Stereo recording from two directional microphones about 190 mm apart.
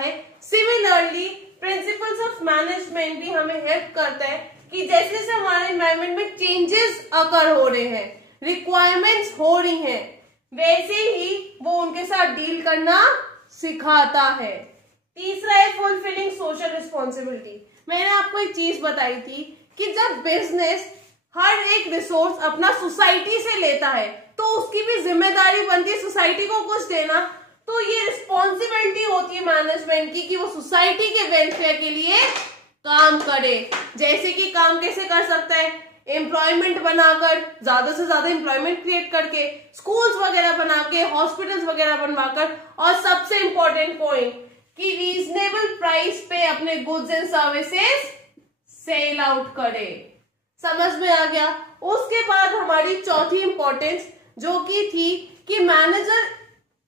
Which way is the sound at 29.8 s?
20° right (ahead or behind).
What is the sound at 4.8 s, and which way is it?
A woman's voice, 5° right (ahead or behind).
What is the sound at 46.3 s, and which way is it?
Speech, 10° right (ahead or behind).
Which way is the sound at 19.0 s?
20° right (ahead or behind).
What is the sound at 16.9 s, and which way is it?
A woman's voice, 10° right (ahead or behind).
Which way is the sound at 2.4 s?
10° right (ahead or behind).